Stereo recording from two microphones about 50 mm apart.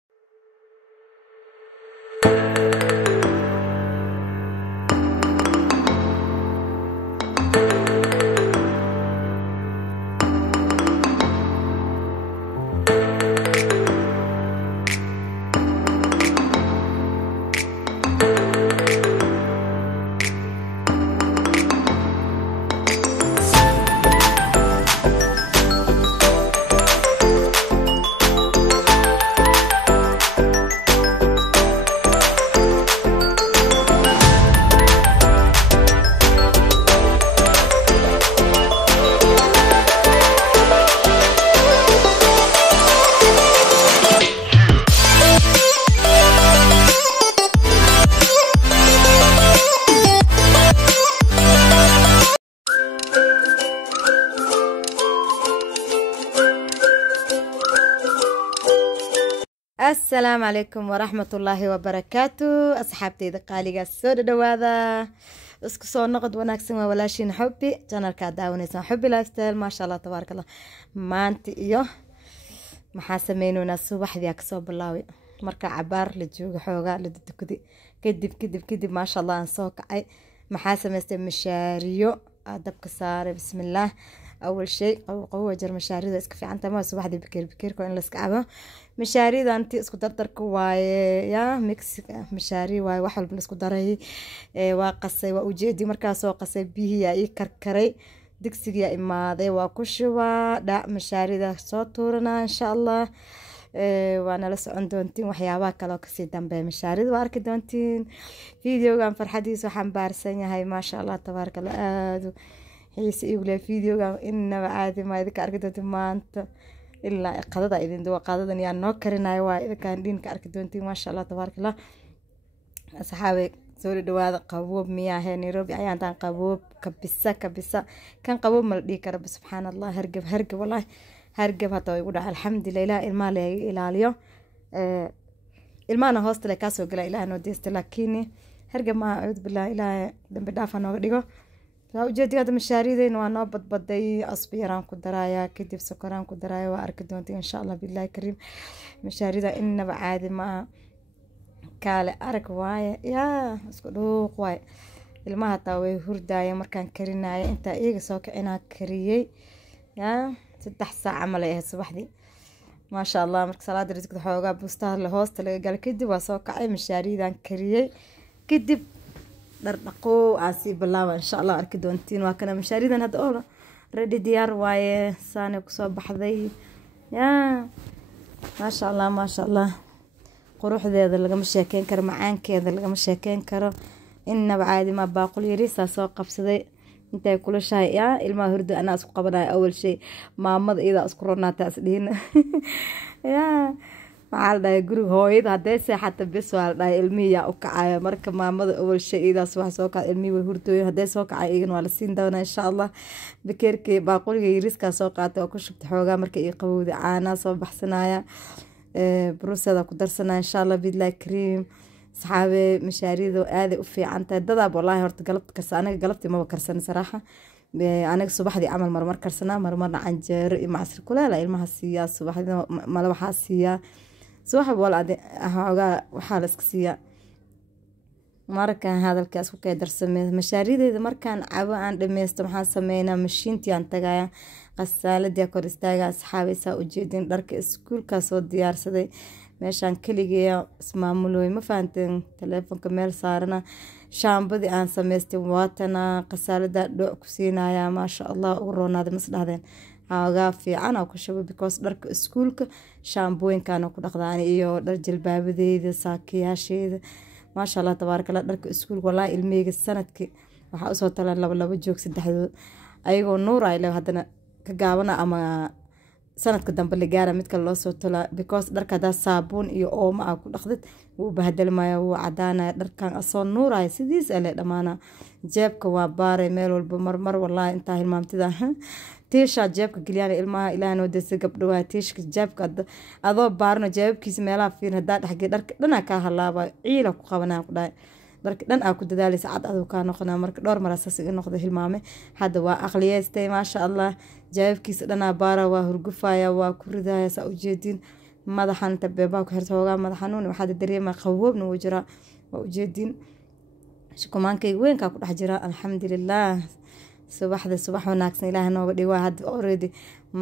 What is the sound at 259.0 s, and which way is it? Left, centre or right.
Speech, right.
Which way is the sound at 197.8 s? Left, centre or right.
Right.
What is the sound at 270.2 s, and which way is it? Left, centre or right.
A woman's voice, right.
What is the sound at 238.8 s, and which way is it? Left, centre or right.
Speech, right.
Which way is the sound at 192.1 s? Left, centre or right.
Right.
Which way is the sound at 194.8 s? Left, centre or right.
Right.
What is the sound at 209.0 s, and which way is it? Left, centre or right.
Speech, right.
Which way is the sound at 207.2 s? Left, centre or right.
Right.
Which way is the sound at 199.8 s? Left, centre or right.
Right.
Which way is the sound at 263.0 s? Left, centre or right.
Right.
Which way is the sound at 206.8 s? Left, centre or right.
Right.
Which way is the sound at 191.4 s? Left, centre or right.
Right.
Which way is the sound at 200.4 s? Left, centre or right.
Right.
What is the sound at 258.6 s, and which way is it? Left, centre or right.
Speech, centre.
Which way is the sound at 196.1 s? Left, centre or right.
Centre.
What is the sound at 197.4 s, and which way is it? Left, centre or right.
Speech, right.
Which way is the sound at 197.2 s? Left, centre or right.
Right.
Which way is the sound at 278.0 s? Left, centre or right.
Centre.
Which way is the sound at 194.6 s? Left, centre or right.
Right.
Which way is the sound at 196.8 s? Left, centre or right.
Right.